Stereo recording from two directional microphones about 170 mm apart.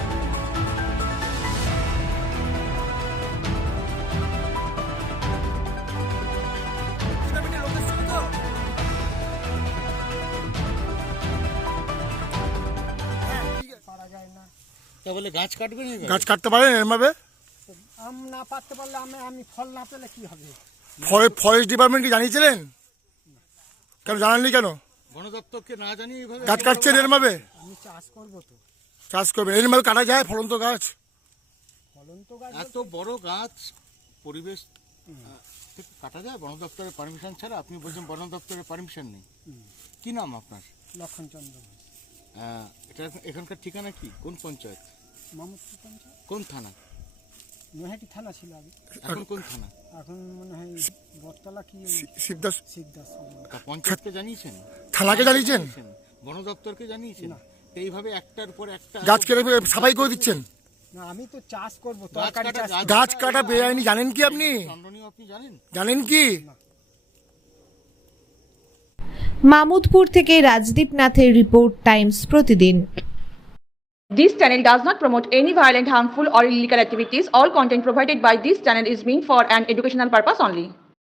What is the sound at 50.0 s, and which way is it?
A man's voice, 15° left (ahead or behind).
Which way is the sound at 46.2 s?
70° left (ahead or behind).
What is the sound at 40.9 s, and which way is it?
Speech, 5° left (ahead or behind).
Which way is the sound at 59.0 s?
10° left (ahead or behind).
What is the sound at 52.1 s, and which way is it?
A man's voice, 10° left (ahead or behind).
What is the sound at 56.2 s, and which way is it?
Speech, 75° left (ahead or behind).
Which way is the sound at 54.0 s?
75° left (ahead or behind).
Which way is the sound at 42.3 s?
80° left.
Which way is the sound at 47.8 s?
20° left (ahead or behind).